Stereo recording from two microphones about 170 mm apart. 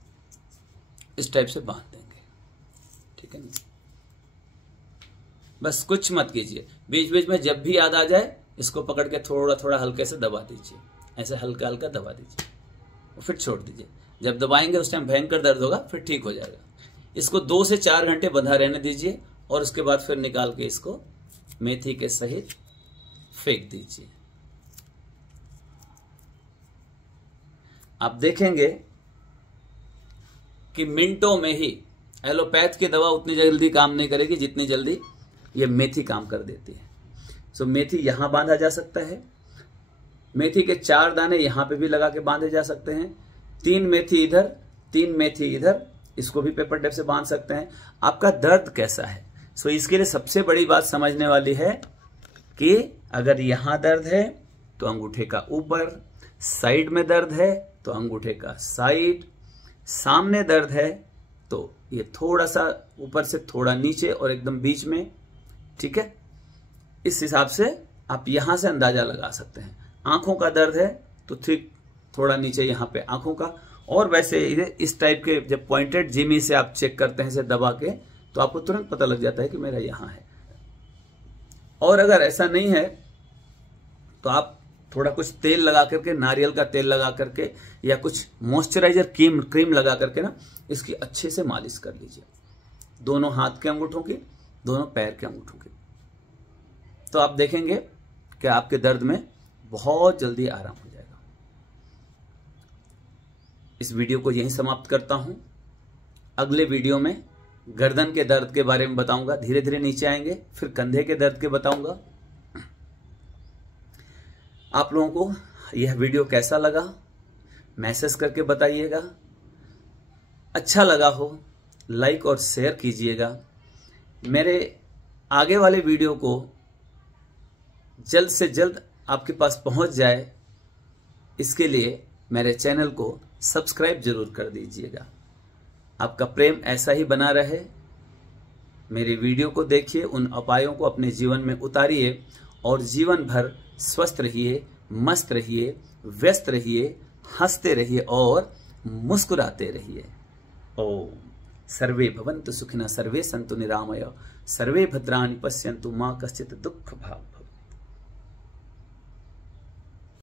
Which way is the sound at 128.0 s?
20° right (ahead or behind).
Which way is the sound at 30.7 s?
30° right (ahead or behind).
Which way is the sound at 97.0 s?
20° right (ahead or behind).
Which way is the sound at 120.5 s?
20° right (ahead or behind).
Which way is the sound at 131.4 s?
20° right (ahead or behind).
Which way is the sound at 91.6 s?
20° right (ahead or behind).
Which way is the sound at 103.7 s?
20° right (ahead or behind).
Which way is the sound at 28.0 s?
25° right (ahead or behind).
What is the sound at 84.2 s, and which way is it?
Speech, 20° right (ahead or behind).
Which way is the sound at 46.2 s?
20° right (ahead or behind).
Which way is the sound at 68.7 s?
20° right (ahead or behind).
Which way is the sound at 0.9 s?
30° right (ahead or behind).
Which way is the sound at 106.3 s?
20° right (ahead or behind).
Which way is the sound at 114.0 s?
15° right (ahead or behind).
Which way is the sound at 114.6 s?
20° right (ahead or behind).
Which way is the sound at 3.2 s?
30° right (ahead or behind).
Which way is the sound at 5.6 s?
30° right (ahead or behind).